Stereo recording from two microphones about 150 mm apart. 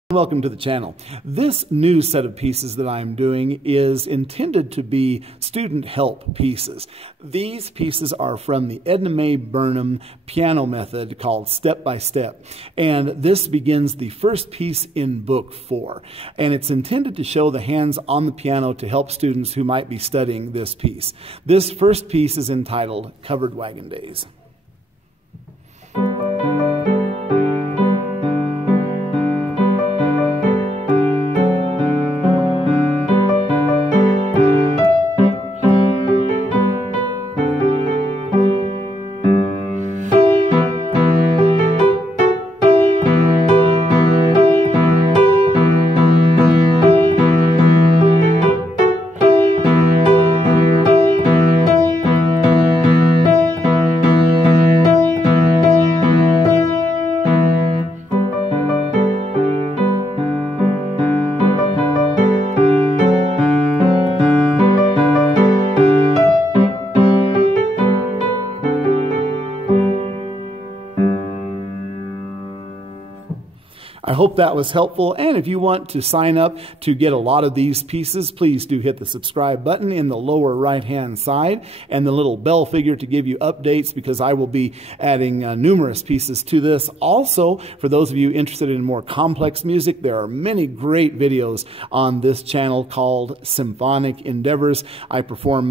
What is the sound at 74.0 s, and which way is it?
Speech, 40° right (ahead or behind).